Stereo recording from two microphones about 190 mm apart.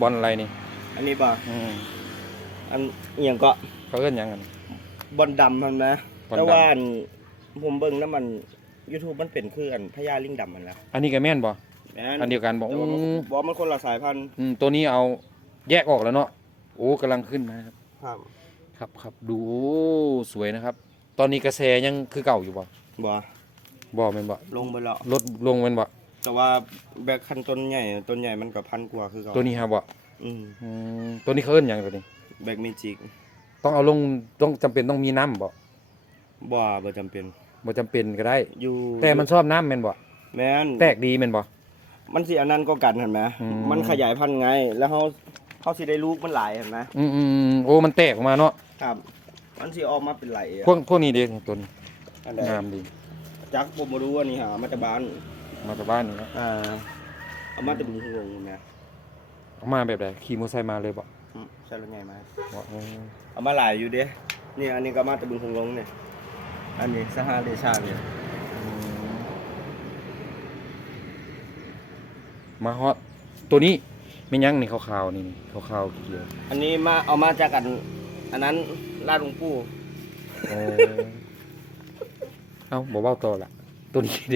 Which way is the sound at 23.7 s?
10° left (ahead or behind).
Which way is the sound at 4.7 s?
45° right (ahead or behind).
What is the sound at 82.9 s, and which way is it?
Speech, 10° right (ahead or behind).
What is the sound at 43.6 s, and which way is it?
Speech, 35° right (ahead or behind).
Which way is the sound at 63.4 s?
40° right (ahead or behind).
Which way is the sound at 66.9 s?
60° right (ahead or behind).